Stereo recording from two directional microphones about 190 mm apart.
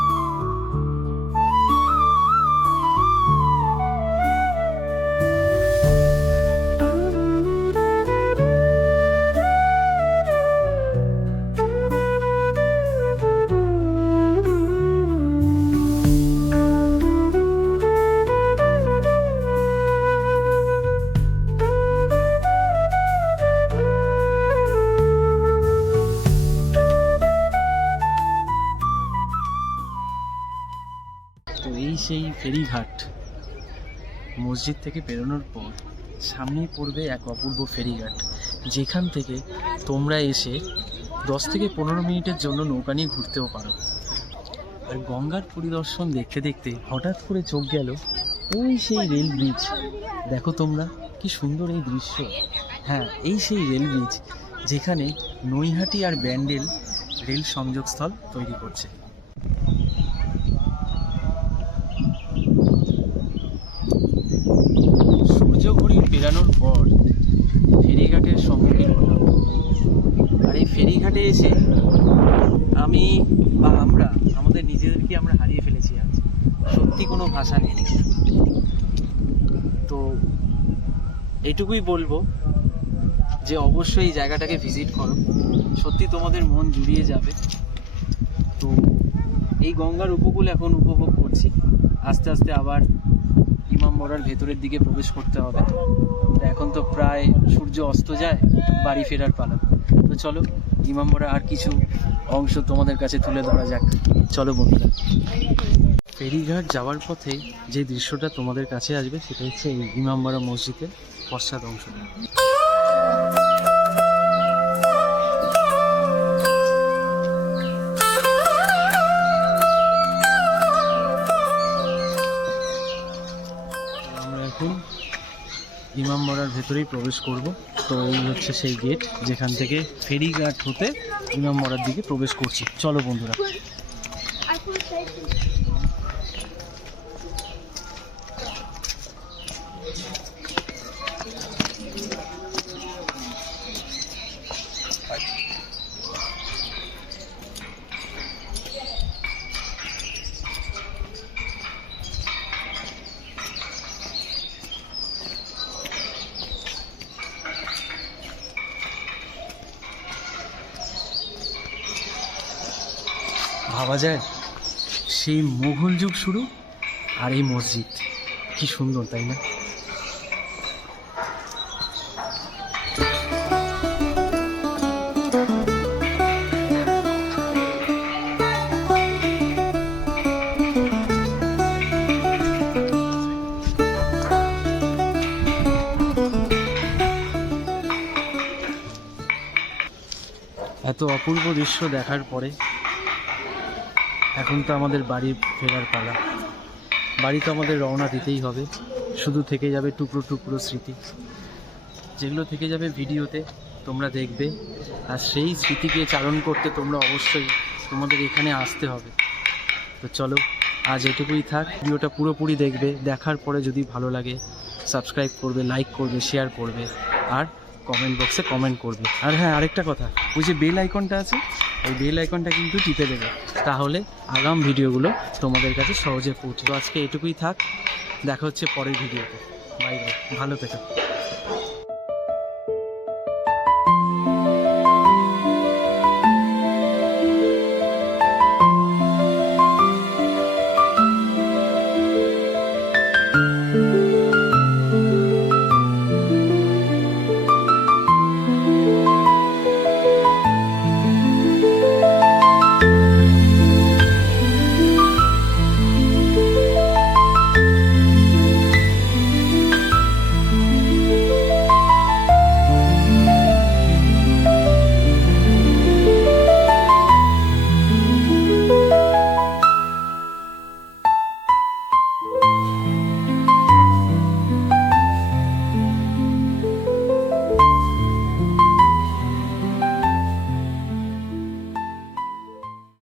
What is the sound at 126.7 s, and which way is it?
Speech, 10° right (ahead or behind).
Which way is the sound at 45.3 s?
Centre (ahead or behind).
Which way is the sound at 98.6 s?
20° left (ahead or behind).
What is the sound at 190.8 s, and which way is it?
Speech, 25° right (ahead or behind).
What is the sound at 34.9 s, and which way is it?
Speech, centre (ahead or behind).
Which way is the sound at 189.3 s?
55° left (ahead or behind).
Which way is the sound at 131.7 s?
Centre (ahead or behind).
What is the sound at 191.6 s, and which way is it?
Speech, 5° right (ahead or behind).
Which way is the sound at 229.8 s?
50° right (ahead or behind).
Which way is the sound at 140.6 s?
10° left (ahead or behind).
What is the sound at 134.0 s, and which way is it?
Horse, 40° left (ahead or behind).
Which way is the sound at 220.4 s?
5° left (ahead or behind).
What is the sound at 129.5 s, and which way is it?
Speech, 40° left (ahead or behind).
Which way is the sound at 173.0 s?
Centre (ahead or behind).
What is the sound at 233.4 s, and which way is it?
Music, centre (ahead or behind).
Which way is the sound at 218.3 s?
5° right (ahead or behind).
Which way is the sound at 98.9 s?
5° left (ahead or behind).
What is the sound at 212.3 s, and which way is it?
Speech, 10° right (ahead or behind).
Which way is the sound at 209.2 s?
60° left (ahead or behind).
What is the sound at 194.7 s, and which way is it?
Speech, 5° right (ahead or behind).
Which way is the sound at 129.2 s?
25° left (ahead or behind).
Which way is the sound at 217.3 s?
Centre (ahead or behind).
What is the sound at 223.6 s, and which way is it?
Speech, centre (ahead or behind).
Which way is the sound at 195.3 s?
35° left (ahead or behind).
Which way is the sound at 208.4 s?
5° right (ahead or behind).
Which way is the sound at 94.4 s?
5° left (ahead or behind).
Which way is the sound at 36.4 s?
10° right (ahead or behind).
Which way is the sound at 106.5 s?
Centre (ahead or behind).